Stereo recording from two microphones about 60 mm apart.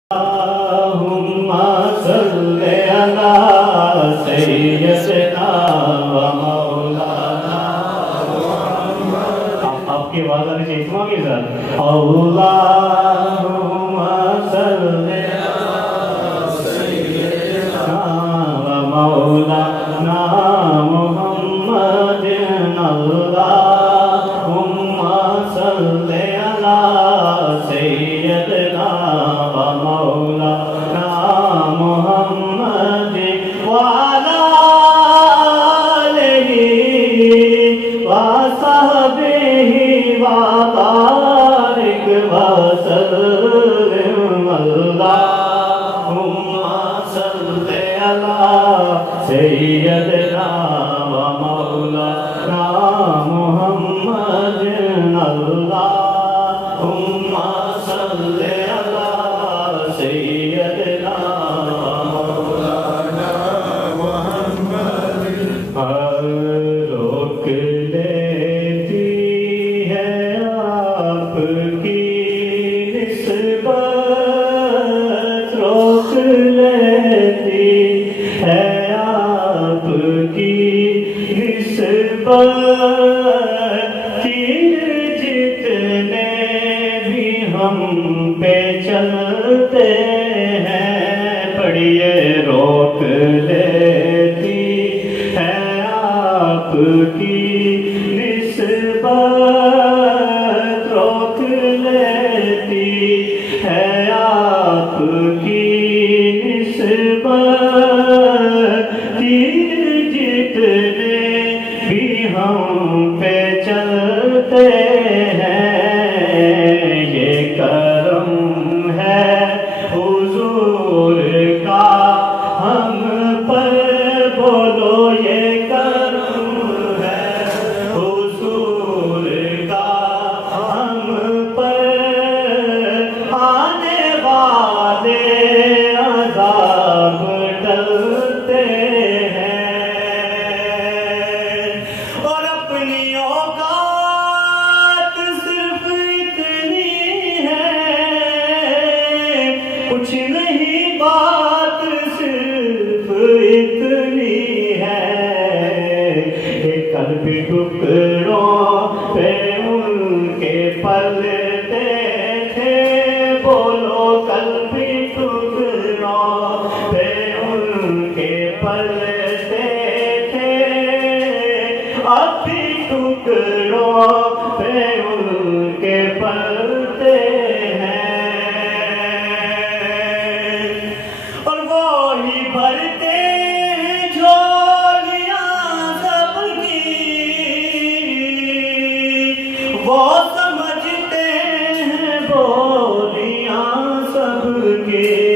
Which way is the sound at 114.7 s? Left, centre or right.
Centre.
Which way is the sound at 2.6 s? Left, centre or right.
Right.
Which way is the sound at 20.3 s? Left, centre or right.
Right.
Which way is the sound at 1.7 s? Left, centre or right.
Right.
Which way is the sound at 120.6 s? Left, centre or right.
Centre.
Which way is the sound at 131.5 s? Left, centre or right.
Right.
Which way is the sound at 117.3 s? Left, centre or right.
Right.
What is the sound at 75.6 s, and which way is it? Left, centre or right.
Mantra, right.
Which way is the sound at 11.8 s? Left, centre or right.
Right.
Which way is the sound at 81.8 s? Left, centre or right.
Centre.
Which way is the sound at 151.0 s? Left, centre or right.
Right.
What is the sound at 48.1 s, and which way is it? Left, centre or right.
Mantra, right.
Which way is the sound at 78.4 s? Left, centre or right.
Right.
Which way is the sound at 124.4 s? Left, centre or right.
Right.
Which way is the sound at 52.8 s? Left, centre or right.
Right.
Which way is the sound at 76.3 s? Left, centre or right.
Right.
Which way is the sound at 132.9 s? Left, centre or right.
Right.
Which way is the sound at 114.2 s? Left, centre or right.
Centre.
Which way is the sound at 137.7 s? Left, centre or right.
Right.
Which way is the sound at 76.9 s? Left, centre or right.
Right.